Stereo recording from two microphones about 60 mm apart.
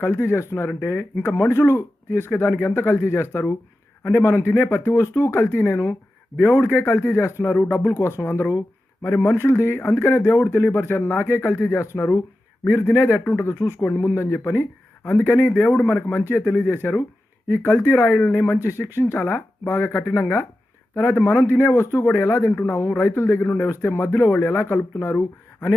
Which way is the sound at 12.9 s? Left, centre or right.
Left.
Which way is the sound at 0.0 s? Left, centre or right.
Left.